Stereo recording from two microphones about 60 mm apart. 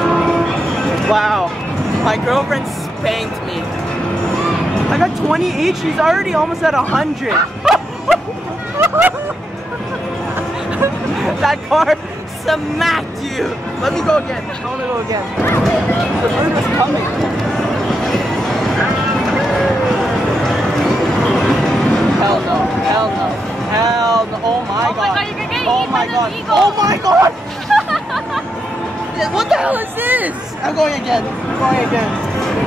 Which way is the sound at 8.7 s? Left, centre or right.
Right.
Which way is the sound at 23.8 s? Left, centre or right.
Right.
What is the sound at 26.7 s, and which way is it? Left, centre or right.
Speech, right.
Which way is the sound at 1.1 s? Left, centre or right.
Centre.